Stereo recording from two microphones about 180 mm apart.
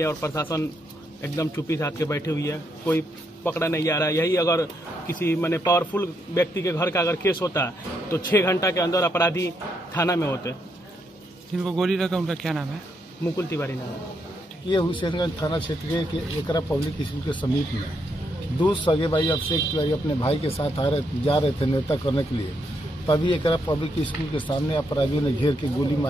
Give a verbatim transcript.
और प्रशासन एकदम चुप्पी साध के बैठे हुई है, कोई पकड़ा नहीं जा रहा है। यही अगर किसी माने पावरफुल व्यक्ति के घर का अगर केस होता तो छः घंटा के अंदर अपराधी थाना में होते। जिनको गोली लगा उनका क्या नाम है? मुकुल तिवारी नाम है। ये हुसैनगंज थाना क्षेत्र के एकरा पब्लिक स्कूल के समीप में दो सगे भाई अभिषेक तिवारी अपने भाई के साथ आ रहे जा रहे थे नेता करने के लिए, तभी एकरा पब्लिक स्कूल के सामने अपराधियों ने घेर के गोली मारी।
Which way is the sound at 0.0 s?
15° left (ahead or behind).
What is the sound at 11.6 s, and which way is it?
Speech, centre (ahead or behind).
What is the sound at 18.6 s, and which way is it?
A man's voice, 25° left (ahead or behind).